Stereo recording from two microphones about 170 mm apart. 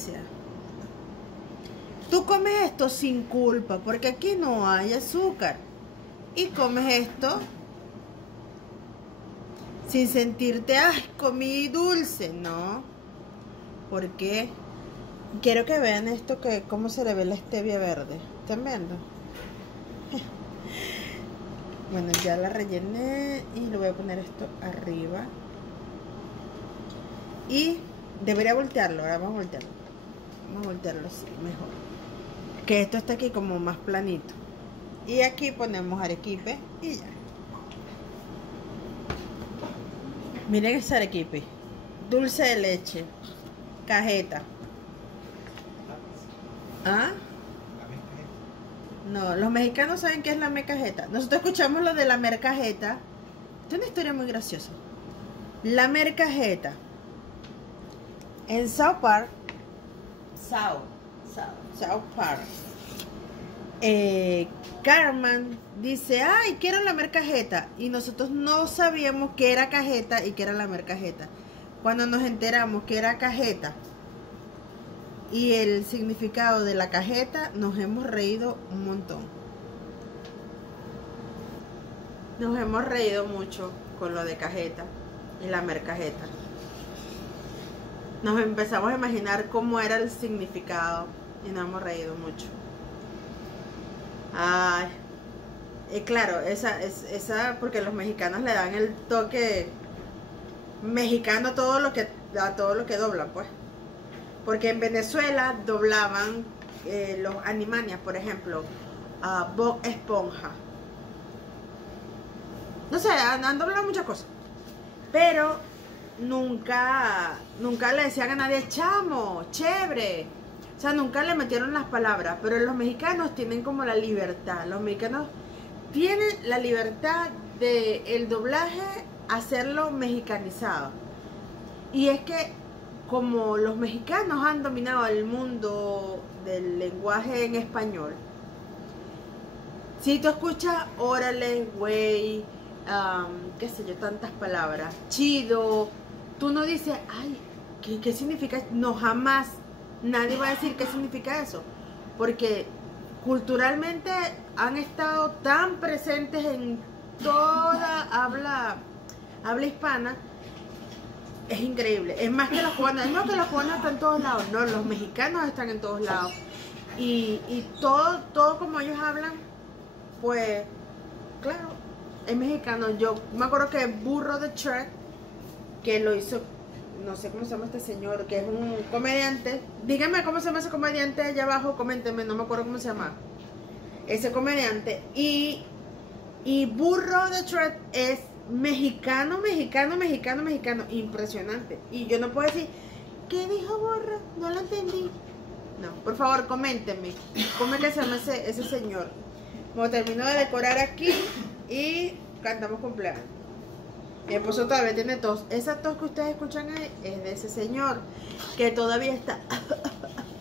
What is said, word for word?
Tú comes esto sin culpa, porque aquí no hay azúcar. Y comes esto sin sentirte, ay, comí dulce, ¿no? ¿Por qué? Quiero que vean esto, que cómo se le ve la stevia verde. ¿Están viendo? Bueno, ya la rellené y le voy a poner esto arriba. Y debería voltearlo, ahora vamos a voltearlo. Vamos a voltearlo así, mejor. Que esto está aquí como más planito. Y aquí ponemos arequipe y ya. Miren ese arequipe. Dulce de leche. Cajeta. ¿Ah? No, los mexicanos saben qué es la mercajeta. Nosotros escuchamos lo de la mercajeta. Es una historia muy graciosa. La mercajeta. En South Park. South. South, South Park. Eh, Cartman dice, ay, quiero la mercajeta. Y nosotros no sabíamos que era cajeta y que era la mercajeta. Cuando nos enteramos que era cajeta y el significado de la cajeta, nos hemos reído un montón. Nos hemos reído mucho con lo de cajeta y la mercajeta. Nos empezamos a imaginar cómo era el significado y nos hemos reído mucho. Ay, y claro, esa, es, esa, porque los mexicanos le dan el toque mexicano a todo lo que, a todo lo que doblan, pues. Porque en Venezuela doblaban eh, los Animaniacs, por ejemplo, uh, Bob Esponja. No sé, han, han doblado muchas cosas. Pero nunca, nunca le decían a nadie chamo, chévere. O sea, nunca le metieron las palabras. Pero los mexicanos tienen como la libertad. Los mexicanos tienen la libertad de el doblaje hacerlo mexicanizado. Y es que como los mexicanos han dominado el mundo del lenguaje en español, si tú escuchas órale, güey, um, qué sé yo, tantas palabras, chido, tú no dices, ay, ¿qué, qué significa? No, jamás nadie va a decir qué significa eso, porque culturalmente han estado tan presentes en toda habla, habla hispana. Es increíble, es más que los cubanos, no que los cubanos están en todos lados, no, los mexicanos están en todos lados. Y, y todo, todo como ellos hablan, pues, claro, es mexicano. Yo me acuerdo que Burro de Shrek, que lo hizo, no sé cómo se llama este señor, que es un comediante. Díganme cómo se llama ese comediante allá abajo, coméntenme, no me acuerdo cómo se llama. Ese comediante. Y, y Burro de Shrek es mexicano, mexicano, mexicano, mexicano, impresionante. Y yo no puedo decir, ¿qué dijo Borra? No lo entendí. No, por favor, coméntenme cómo es que se llama ese, ese señor. Como termino de decorar aquí y cantamos cumpleaños. Mi esposo todavía tiene tos. Esa tos que ustedes escuchan ahí es de ese señor que todavía está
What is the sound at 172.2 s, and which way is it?
A woman's voice, 5° right (ahead or behind).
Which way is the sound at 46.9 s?
55° left (ahead or behind).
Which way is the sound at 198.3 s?
5° right (ahead or behind).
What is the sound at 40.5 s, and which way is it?
A woman's voice, 40° left (ahead or behind).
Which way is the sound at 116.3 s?
5° right (ahead or behind).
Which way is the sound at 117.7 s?
5° right (ahead or behind).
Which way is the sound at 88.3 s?
5° right (ahead or behind).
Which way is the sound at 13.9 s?
60° left (ahead or behind).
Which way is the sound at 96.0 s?
Centre (ahead or behind).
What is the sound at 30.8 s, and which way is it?
A woman's voice, 50° left (ahead or behind).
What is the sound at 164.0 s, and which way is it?
A woman's voice, centre (ahead or behind).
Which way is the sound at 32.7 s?
50° left (ahead or behind).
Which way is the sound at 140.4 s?
Centre (ahead or behind).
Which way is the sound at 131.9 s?
5° right (ahead or behind).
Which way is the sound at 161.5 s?
5° right (ahead or behind).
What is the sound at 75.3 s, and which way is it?
A woman's voice, 65° left (ahead or behind).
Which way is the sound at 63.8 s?
40° left (ahead or behind).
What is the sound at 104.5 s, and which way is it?
A woman's voice, 5° right (ahead or behind).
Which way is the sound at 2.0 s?
55° left (ahead or behind).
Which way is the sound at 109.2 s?
5° right (ahead or behind).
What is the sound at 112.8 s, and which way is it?
A woman's voice, centre (ahead or behind).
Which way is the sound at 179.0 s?
5° left (ahead or behind).